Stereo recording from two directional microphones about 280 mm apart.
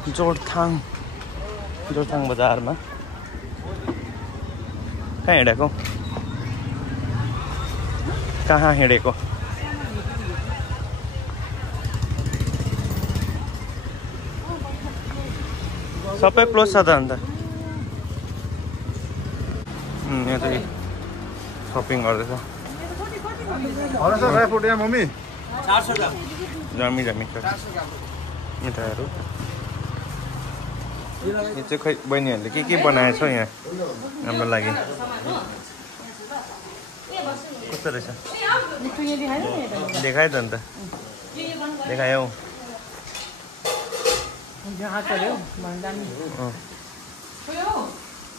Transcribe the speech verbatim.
जोरथाङ जोरथाङ बजारमा कहाँ हिँडेको कहाँ हिँडेको सबै क्लोज छ त अन्त यहाँ चाहिँ सपिङ गर्दैछ मम्मी जमी जमी मिठाईहरू यो चाहिँ खै बहिनीहरूले के के बनाएछ यहाँ हाम्रो लागि कस्तो रहेछ देखायो त अन्त देखायो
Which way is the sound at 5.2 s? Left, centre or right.
Centre.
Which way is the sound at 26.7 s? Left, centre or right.
Centre.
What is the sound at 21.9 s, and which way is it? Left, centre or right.
A man's voice, centre.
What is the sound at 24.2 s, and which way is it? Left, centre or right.
Speech, centre.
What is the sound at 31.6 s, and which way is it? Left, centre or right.
A man's voice, centre.